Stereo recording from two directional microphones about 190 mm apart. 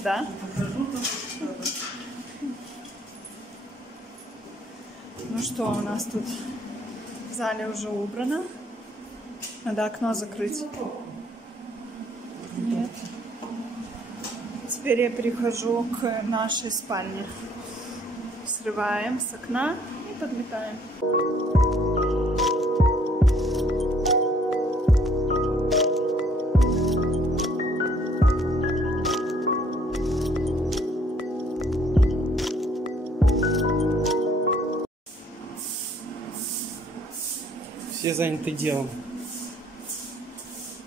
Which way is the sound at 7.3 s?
Centre (ahead or behind).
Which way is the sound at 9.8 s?
5° left (ahead or behind).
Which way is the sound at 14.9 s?
15° right (ahead or behind).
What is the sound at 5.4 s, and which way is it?
A woman's voice, centre (ahead or behind).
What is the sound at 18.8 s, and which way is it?
A woman's voice, 5° right (ahead or behind).